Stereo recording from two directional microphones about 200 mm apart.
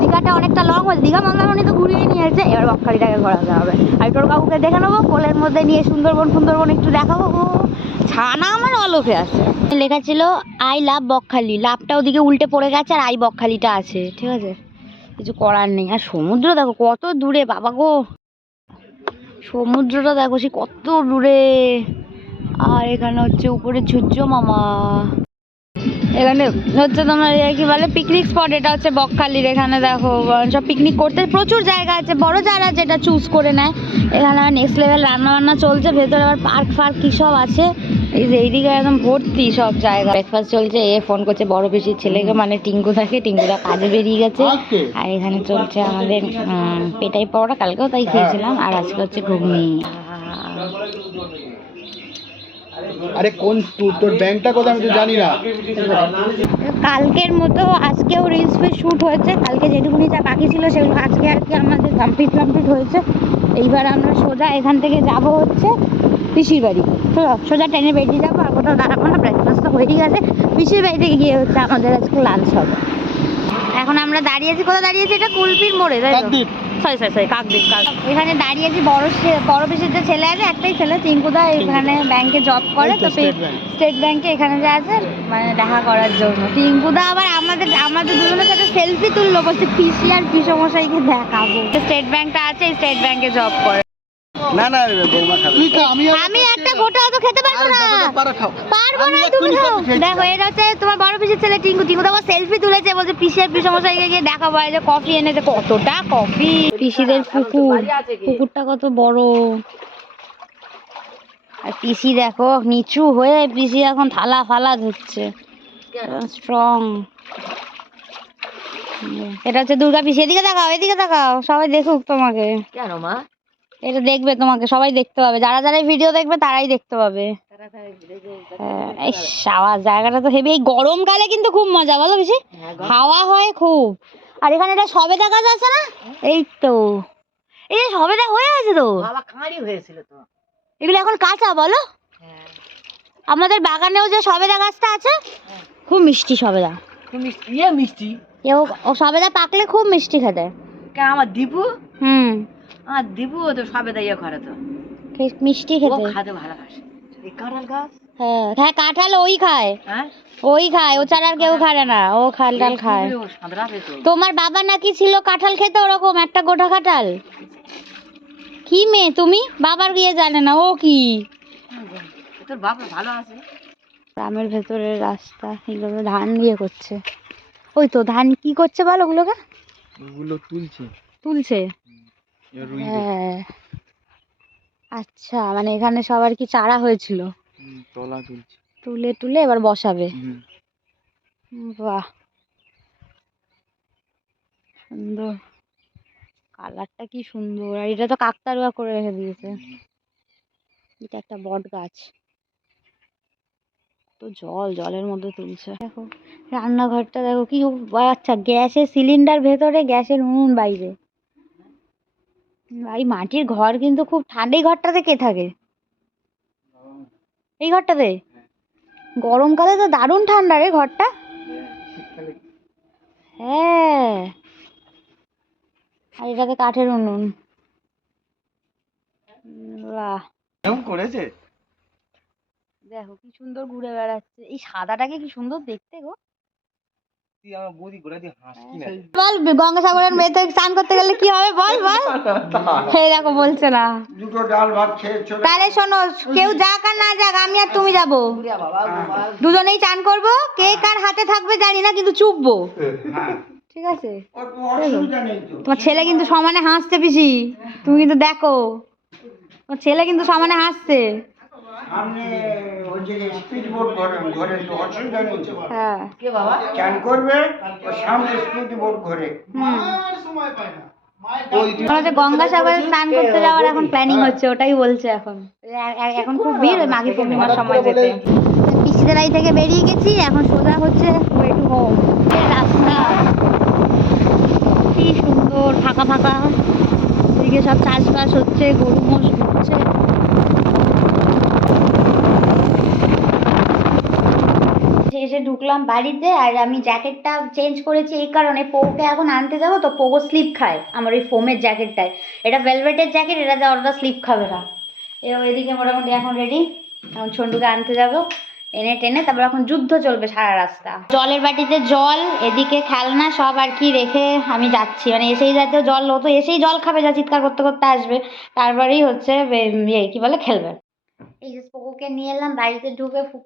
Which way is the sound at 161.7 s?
25° right (ahead or behind).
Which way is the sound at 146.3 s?
25° right (ahead or behind).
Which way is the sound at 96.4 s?
10° right (ahead or behind).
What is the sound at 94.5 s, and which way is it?
Speech, 10° right (ahead or behind).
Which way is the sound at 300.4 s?
10° right (ahead or behind).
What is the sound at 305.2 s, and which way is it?
A woman's voice, 20° left (ahead or behind).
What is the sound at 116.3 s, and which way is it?
Speech, 20° right (ahead or behind).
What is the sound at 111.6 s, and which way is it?
Speech, 10° right (ahead or behind).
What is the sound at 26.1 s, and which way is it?
A woman's voice, centre (ahead or behind).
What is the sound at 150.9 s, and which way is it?
A woman's voice, 5° left (ahead or behind).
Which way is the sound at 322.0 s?
5° right (ahead or behind).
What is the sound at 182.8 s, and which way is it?
Speech, 20° right (ahead or behind).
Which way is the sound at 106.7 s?
5° right (ahead or behind).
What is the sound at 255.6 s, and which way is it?
A woman's voice, 10° right (ahead or behind).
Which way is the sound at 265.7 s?
10° right (ahead or behind).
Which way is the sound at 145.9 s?
45° right (ahead or behind).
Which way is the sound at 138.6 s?
10° right (ahead or behind).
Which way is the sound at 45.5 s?
5° left (ahead or behind).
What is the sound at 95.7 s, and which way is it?
Speech, 55° right (ahead or behind).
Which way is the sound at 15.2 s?
25° right (ahead or behind).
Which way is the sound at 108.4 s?
35° right (ahead or behind).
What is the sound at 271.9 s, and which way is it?
A woman's voice, 10° right (ahead or behind).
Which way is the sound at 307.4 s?
5° right (ahead or behind).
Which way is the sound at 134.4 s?
15° right (ahead or behind).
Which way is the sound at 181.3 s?
15° right (ahead or behind).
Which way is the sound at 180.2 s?
65° right (ahead or behind).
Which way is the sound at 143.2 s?
20° right (ahead or behind).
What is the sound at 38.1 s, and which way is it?
A woman's voice, 10° right (ahead or behind).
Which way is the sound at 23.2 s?
5° left (ahead or behind).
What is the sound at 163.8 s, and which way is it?
A child's voice, 20° right (ahead or behind).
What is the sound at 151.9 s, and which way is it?
Speech, 15° right (ahead or behind).